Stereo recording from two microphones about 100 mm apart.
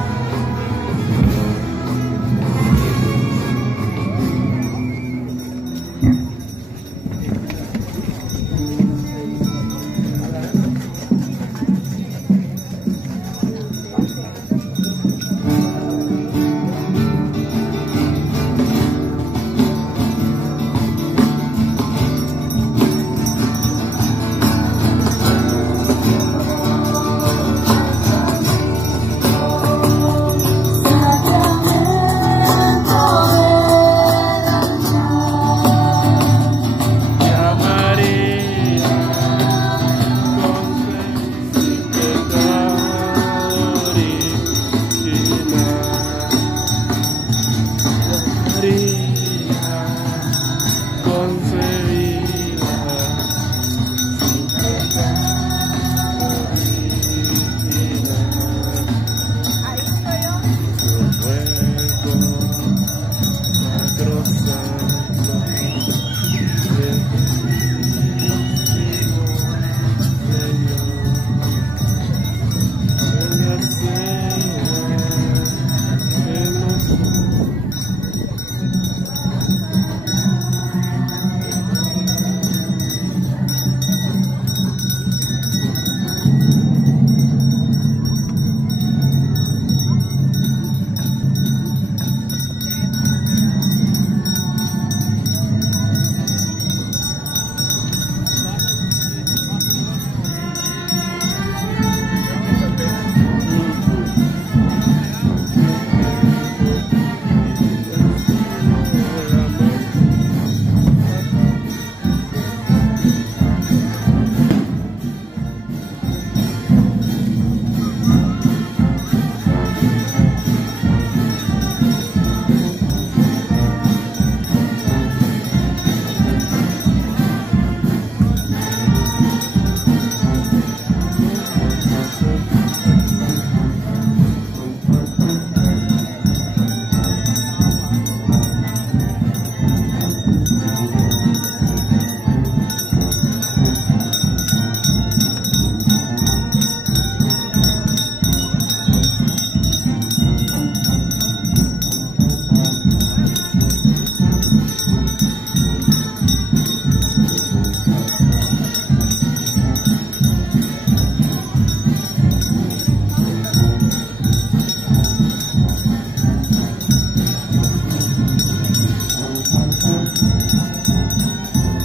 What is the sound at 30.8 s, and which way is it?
Music, 20° left (ahead or behind).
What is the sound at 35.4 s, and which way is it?
Music, 50° left (ahead or behind).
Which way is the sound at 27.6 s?
15° left (ahead or behind).